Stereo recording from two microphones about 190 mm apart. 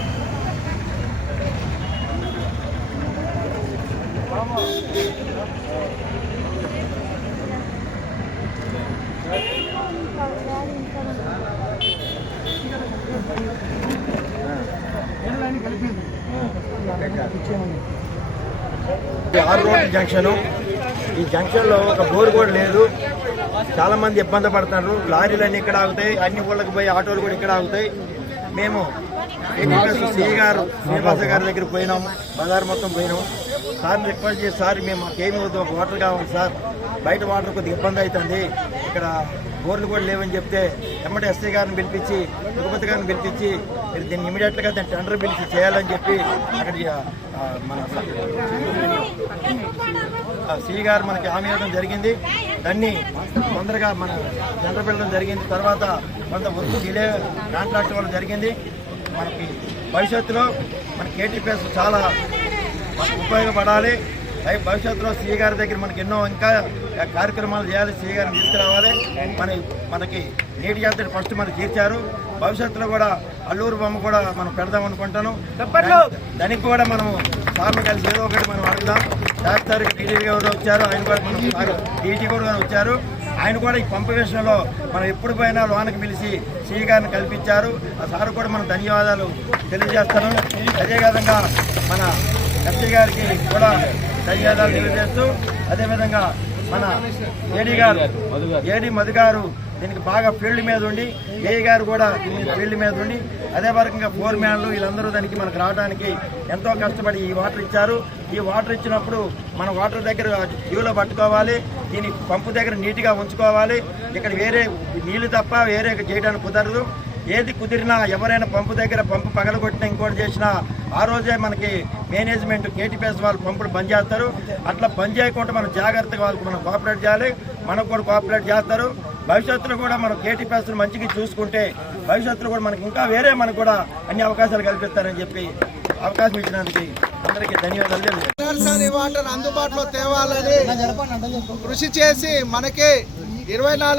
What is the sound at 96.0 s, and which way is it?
Vehicle, 10° right (ahead or behind).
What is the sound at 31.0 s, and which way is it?
A man's voice, centre (ahead or behind).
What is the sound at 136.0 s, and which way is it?
A man's voice, 5° right (ahead or behind).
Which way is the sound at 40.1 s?
10° right (ahead or behind).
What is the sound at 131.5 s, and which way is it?
A man's voice, 10° left (ahead or behind).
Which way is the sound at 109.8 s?
Centre (ahead or behind).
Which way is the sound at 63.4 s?
Centre (ahead or behind).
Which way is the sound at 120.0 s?
Centre (ahead or behind).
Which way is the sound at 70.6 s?
Centre (ahead or behind).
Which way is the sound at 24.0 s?
Centre (ahead or behind).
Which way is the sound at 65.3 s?
5° right (ahead or behind).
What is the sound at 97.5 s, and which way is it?
A man's voice, 10° right (ahead or behind).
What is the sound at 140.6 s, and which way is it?
Speech, 25° right (ahead or behind).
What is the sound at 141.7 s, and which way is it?
A man's voice, 5° right (ahead or behind).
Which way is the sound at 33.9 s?
5° right (ahead or behind).